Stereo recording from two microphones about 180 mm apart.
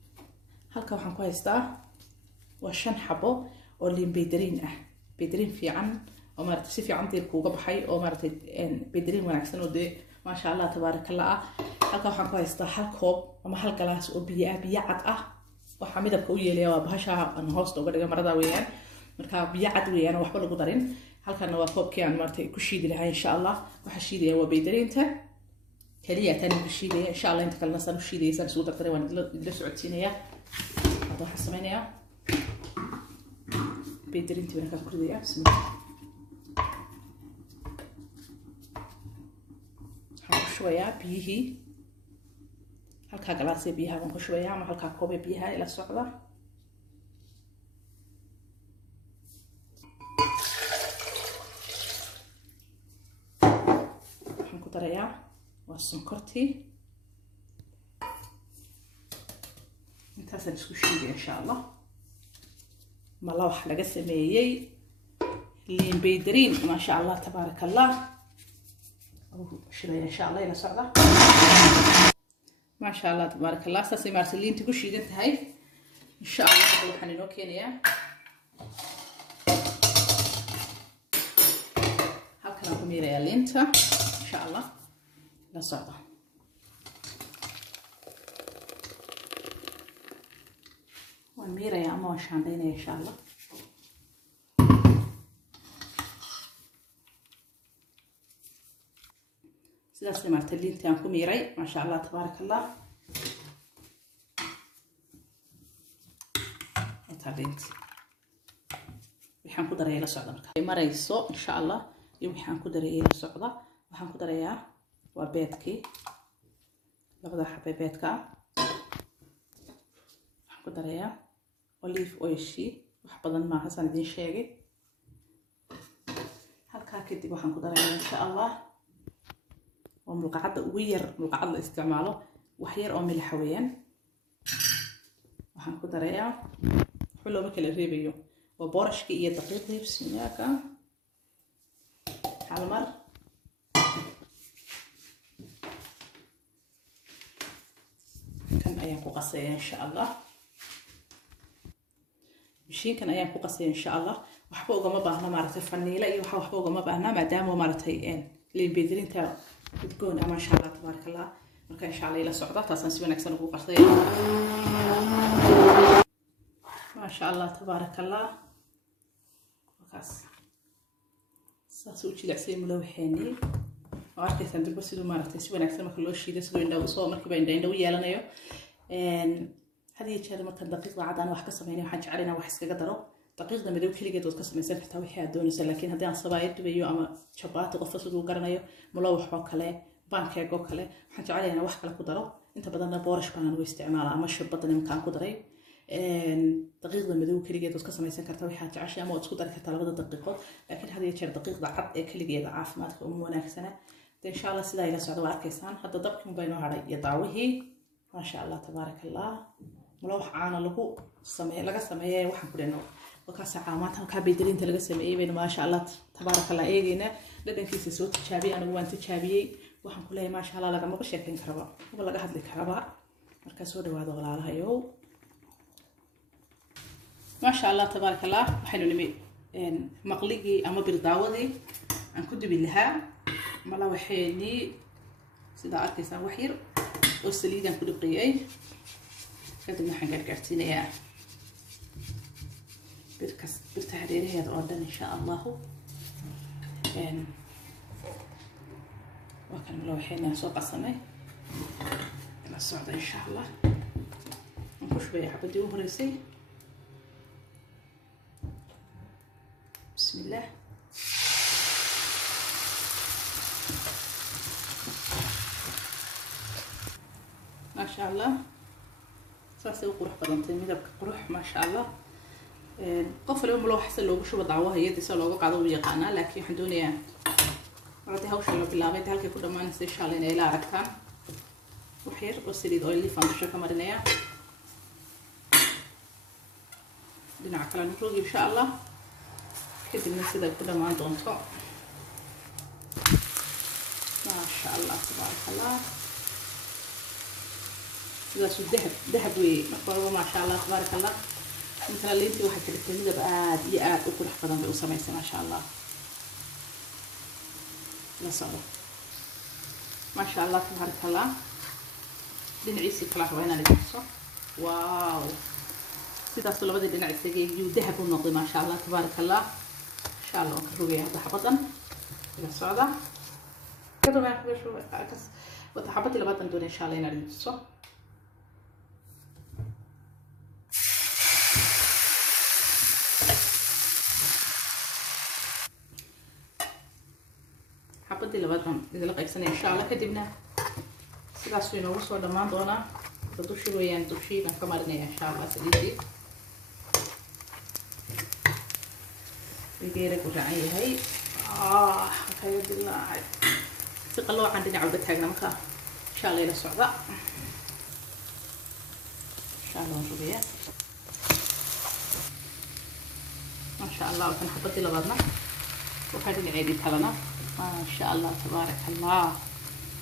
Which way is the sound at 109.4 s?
45° left (ahead or behind).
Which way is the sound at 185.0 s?
45° left (ahead or behind).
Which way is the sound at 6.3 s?
45° left (ahead or behind).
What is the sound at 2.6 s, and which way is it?
Speech, 45° left (ahead or behind).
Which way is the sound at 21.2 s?
45° left (ahead or behind).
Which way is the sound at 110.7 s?
25° left (ahead or behind).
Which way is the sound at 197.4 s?
45° left (ahead or behind).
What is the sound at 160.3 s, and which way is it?
Speech, 50° left (ahead or behind).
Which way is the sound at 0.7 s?
40° left (ahead or behind).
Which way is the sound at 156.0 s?
45° left (ahead or behind).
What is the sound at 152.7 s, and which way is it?
Speech, 40° left (ahead or behind).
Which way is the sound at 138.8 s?
40° left (ahead or behind).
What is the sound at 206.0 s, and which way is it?
Speech, 45° left (ahead or behind).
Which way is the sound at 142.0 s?
20° left (ahead or behind).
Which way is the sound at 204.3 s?
50° left (ahead or behind).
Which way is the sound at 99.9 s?
40° left (ahead or behind).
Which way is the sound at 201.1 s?
45° left (ahead or behind).